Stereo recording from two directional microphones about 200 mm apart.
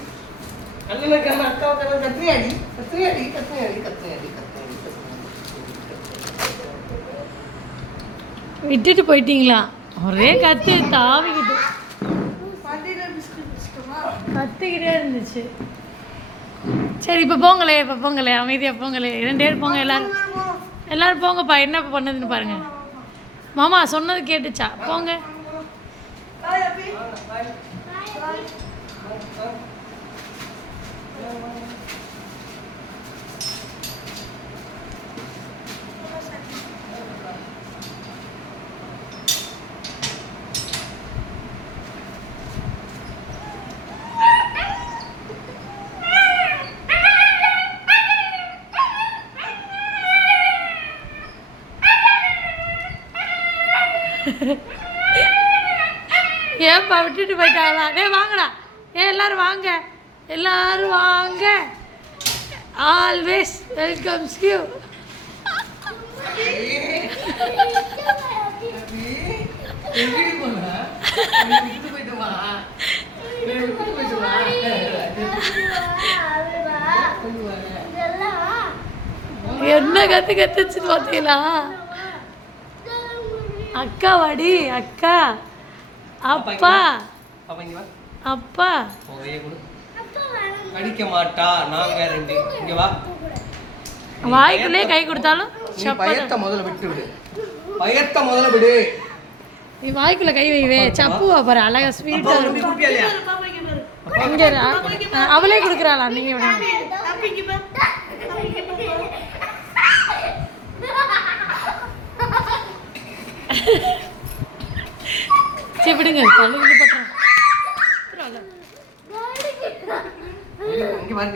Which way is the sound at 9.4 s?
40° right (ahead or behind).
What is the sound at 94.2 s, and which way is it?
A woman's voice, centre (ahead or behind).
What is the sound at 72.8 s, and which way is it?
A woman's voice, centre (ahead or behind).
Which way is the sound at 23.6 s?
Centre (ahead or behind).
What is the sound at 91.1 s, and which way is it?
A woman's voice, 5° right (ahead or behind).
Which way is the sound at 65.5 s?
5° right (ahead or behind).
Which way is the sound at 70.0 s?
Centre (ahead or behind).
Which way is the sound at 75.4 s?
Centre (ahead or behind).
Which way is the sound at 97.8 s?
20° right (ahead or behind).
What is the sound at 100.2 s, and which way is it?
A woman's voice, 35° right (ahead or behind).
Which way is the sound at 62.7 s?
Centre (ahead or behind).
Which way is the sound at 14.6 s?
10° right (ahead or behind).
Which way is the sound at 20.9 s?
Centre (ahead or behind).